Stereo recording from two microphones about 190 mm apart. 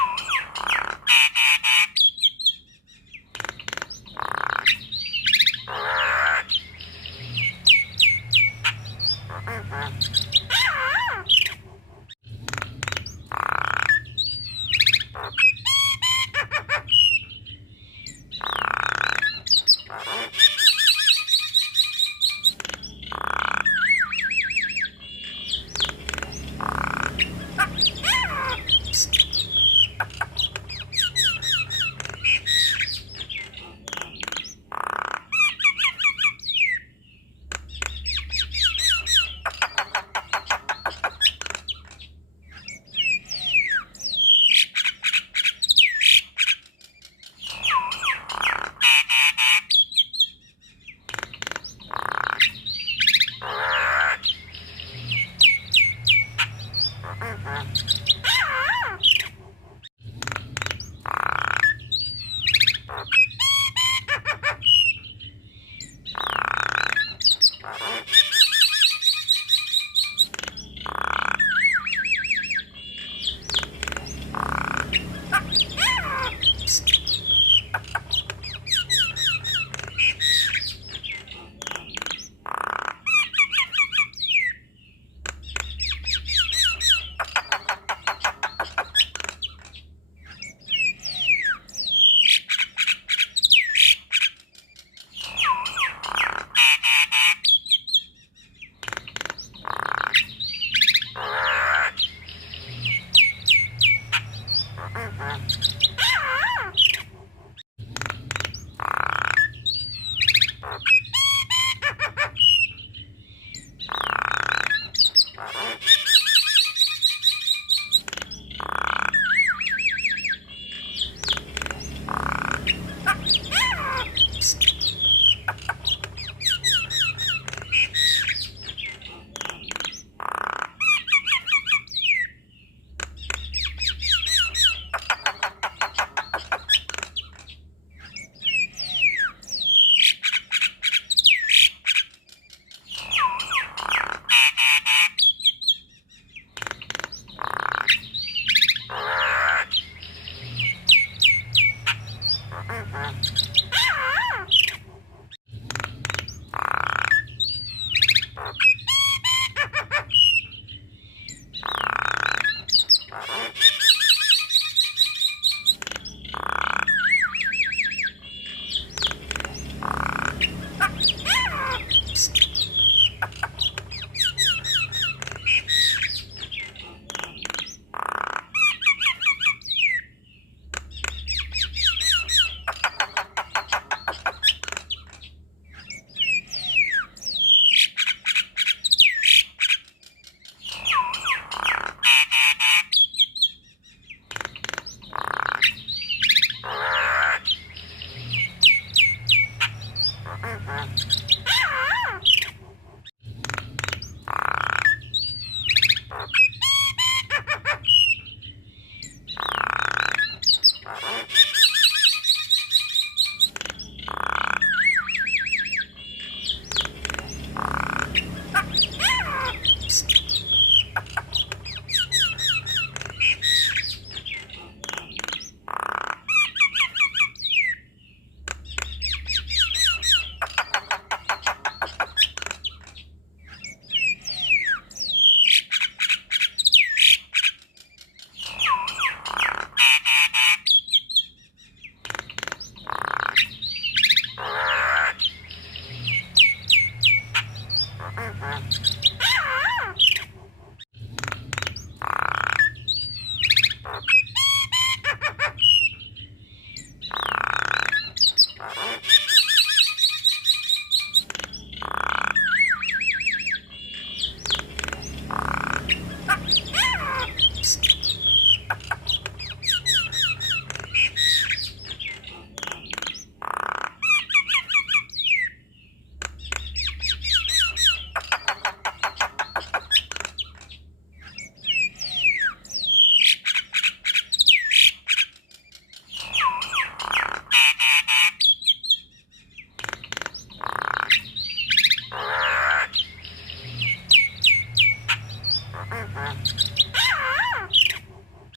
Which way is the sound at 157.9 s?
10° left (ahead or behind).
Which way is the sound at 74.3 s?
15° left (ahead or behind).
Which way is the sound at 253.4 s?
10° left (ahead or behind).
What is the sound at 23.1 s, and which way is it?
Squawk, 10° left (ahead or behind).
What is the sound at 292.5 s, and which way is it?
Crow, 10° right (ahead or behind).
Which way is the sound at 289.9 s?
10° right (ahead or behind).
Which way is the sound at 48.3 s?
10° left (ahead or behind).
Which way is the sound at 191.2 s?
15° left (ahead or behind).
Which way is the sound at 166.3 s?
10° left (ahead or behind).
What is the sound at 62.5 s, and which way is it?
Fowl, 10° left (ahead or behind).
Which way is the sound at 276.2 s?
10° left (ahead or behind).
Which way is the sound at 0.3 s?
20° left (ahead or behind).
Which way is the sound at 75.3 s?
10° left (ahead or behind).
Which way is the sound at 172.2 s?
10° left (ahead or behind).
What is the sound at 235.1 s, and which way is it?
Bird, 15° left (ahead or behind).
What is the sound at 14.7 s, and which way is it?
Fowl, 10° left (ahead or behind).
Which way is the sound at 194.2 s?
10° right (ahead or behind).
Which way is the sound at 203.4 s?
10° left (ahead or behind).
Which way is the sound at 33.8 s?
15° left (ahead or behind).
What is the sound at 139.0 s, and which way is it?
Music, 10° left (ahead or behind).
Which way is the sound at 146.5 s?
10° right (ahead or behind).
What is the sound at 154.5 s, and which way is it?
Squawk, 10° right (ahead or behind).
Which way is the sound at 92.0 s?
15° left (ahead or behind).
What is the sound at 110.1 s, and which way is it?
Fowl, 10° left (ahead or behind).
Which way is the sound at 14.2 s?
15° right (ahead or behind).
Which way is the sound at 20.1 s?
10° left (ahead or behind).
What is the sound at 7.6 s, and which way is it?
Bird, 15° right (ahead or behind).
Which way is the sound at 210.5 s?
10° left (ahead or behind).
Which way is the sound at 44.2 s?
15° left (ahead or behind).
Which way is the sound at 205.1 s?
15° right (ahead or behind).